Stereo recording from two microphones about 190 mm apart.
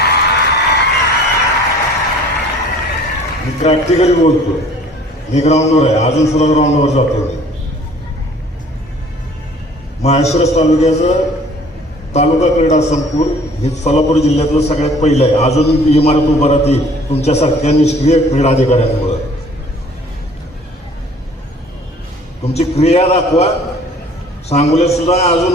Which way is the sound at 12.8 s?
35° left (ahead or behind).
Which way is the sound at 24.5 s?
35° left (ahead or behind).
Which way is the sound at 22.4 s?
35° left (ahead or behind).